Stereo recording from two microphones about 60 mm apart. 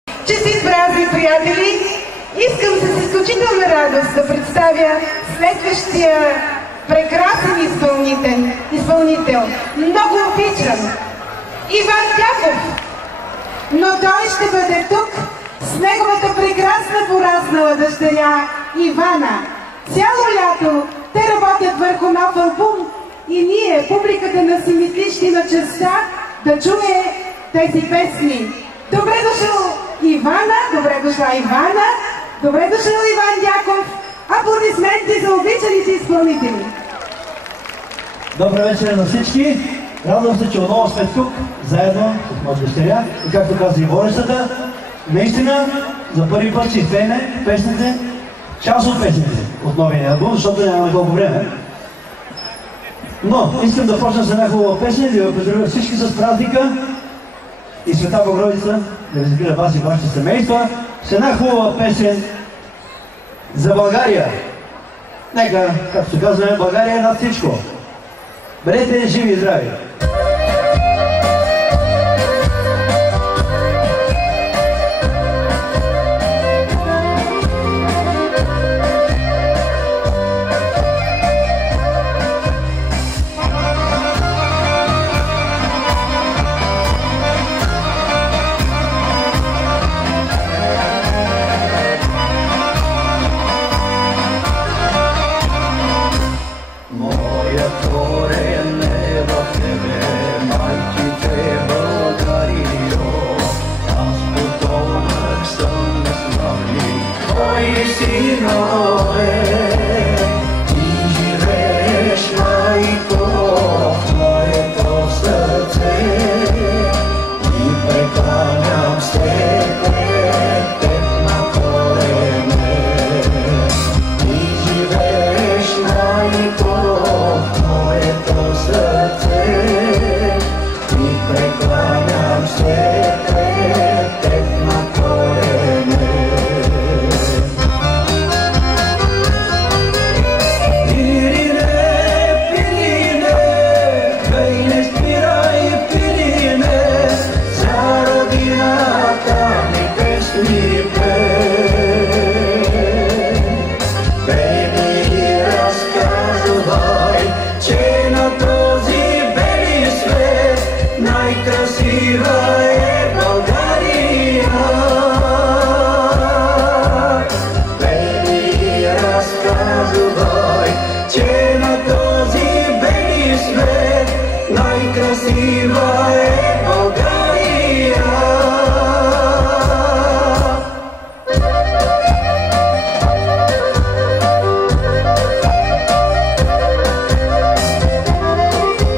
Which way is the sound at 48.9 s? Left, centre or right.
Left.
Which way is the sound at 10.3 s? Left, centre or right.
Left.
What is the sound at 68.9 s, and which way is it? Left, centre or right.
Speech, left.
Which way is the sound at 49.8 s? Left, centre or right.
Left.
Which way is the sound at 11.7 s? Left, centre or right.
Centre.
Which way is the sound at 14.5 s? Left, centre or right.
Left.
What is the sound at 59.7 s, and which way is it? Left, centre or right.
Speech, left.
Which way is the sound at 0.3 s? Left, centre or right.
Centre.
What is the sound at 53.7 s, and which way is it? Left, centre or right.
A man's voice, left.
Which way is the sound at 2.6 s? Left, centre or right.
Left.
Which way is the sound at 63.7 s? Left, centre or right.
Left.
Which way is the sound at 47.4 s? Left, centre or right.
Left.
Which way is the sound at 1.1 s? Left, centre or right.
Centre.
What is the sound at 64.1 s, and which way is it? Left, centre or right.
A man's voice, left.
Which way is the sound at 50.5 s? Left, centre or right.
Left.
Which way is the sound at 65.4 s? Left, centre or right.
Left.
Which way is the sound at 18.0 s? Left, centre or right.
Left.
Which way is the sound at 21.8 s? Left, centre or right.
Left.